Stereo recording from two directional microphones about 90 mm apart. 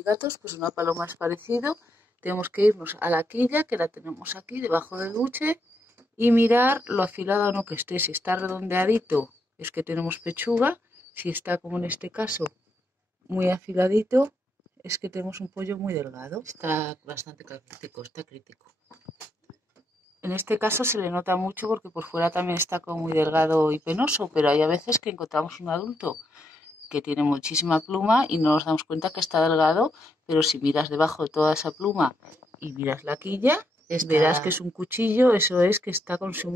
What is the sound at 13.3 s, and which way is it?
Speech, 25° right (ahead or behind).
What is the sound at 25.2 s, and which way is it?
Speech, centre (ahead or behind).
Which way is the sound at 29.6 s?
5° right (ahead or behind).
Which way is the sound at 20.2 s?
25° right (ahead or behind).